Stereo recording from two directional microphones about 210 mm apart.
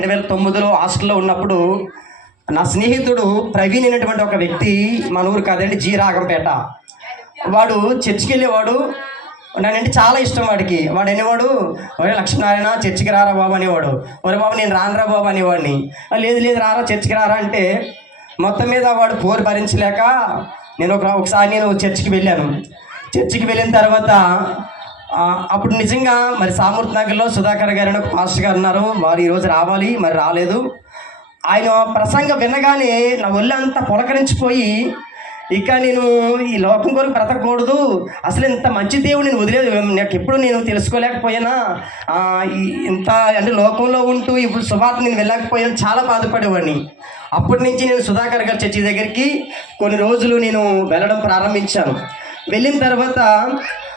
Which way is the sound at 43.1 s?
40° right (ahead or behind).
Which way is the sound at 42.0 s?
40° right (ahead or behind).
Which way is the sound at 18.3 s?
45° right (ahead or behind).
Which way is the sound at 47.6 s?
40° right (ahead or behind).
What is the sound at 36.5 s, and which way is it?
A man's voice, 40° right (ahead or behind).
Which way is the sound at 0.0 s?
40° right (ahead or behind).